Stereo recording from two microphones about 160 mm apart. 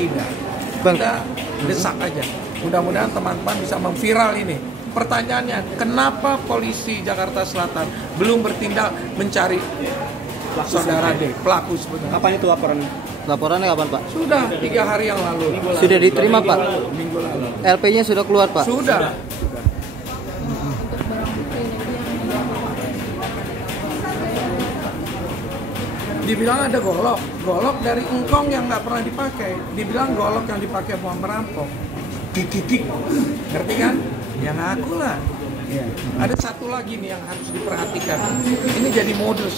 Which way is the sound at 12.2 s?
90° right.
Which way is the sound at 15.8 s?
30° right (ahead or behind).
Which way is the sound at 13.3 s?
30° right (ahead or behind).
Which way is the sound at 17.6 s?
30° right (ahead or behind).